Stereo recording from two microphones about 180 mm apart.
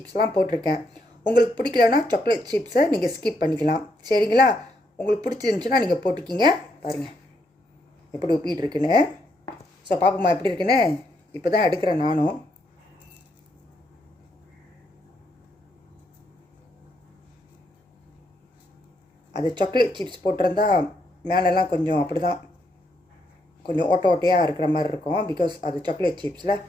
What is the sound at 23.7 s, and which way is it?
Speech, 25° right (ahead or behind).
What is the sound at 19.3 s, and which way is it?
Speech, 25° right (ahead or behind).